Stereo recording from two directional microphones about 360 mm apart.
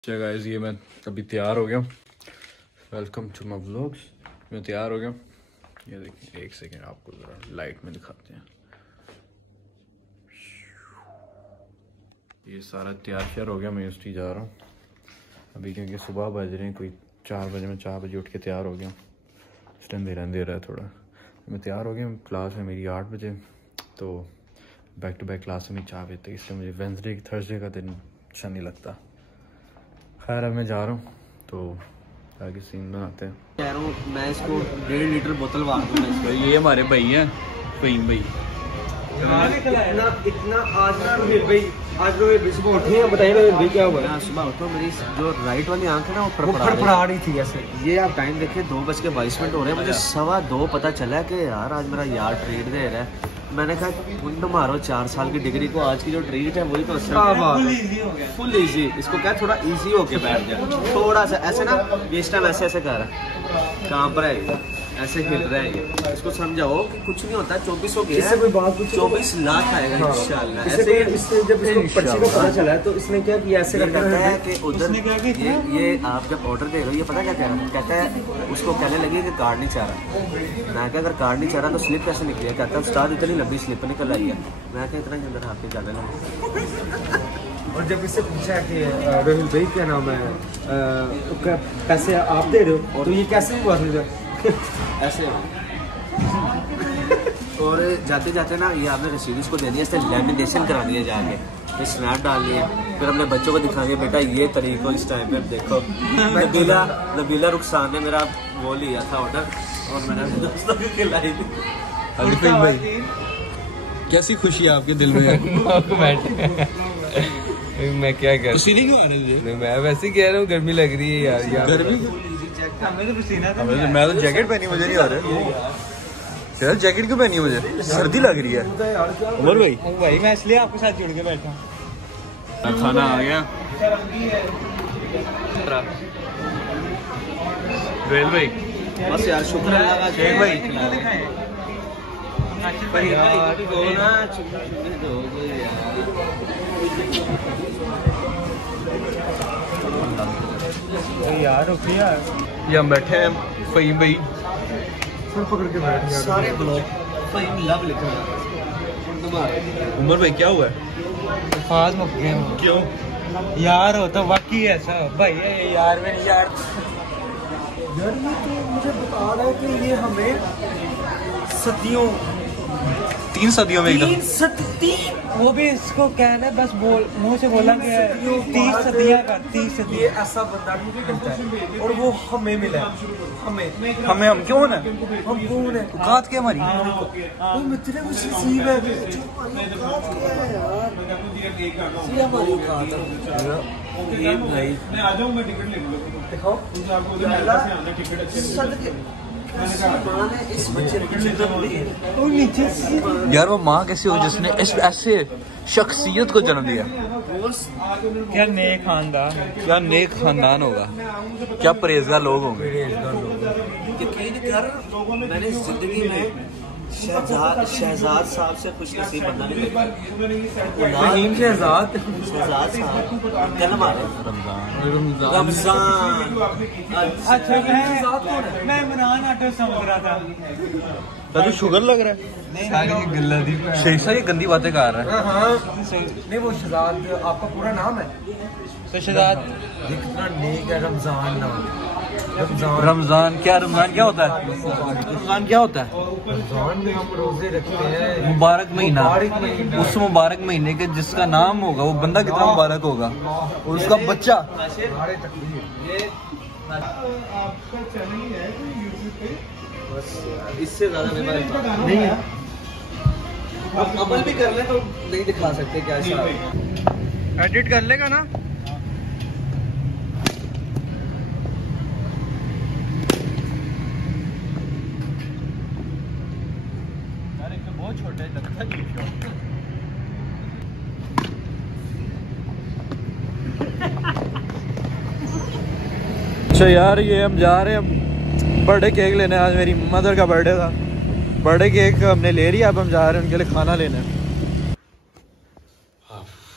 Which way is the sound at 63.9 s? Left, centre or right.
Centre.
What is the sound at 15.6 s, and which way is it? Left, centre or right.
Speech, centre.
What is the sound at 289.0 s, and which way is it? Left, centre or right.
Speech, centre.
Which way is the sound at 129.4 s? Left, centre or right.
Right.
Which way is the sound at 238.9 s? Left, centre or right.
Right.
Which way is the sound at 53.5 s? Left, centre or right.
Centre.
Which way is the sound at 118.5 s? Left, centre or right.
Centre.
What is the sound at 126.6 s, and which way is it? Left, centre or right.
Speech, centre.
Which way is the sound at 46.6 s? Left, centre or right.
Centre.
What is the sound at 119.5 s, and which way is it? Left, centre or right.
A man's voice, centre.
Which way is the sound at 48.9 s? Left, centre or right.
Centre.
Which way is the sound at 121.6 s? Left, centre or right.
Centre.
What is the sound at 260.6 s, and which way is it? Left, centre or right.
Speech, centre.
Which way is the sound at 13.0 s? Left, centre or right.
Centre.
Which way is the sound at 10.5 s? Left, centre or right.
Centre.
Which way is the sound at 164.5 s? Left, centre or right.
Right.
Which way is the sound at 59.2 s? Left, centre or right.
Centre.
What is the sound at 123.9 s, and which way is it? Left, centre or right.
Speech, centre.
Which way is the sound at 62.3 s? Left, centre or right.
Centre.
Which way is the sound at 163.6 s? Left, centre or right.
Centre.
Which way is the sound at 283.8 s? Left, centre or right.
Centre.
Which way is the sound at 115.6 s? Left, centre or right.
Centre.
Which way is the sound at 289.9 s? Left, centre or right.
Centre.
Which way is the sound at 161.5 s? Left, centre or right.
Centre.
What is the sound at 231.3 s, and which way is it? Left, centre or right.
A man's voice, centre.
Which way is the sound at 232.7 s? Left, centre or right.
Centre.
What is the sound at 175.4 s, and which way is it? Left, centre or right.
Speech, right.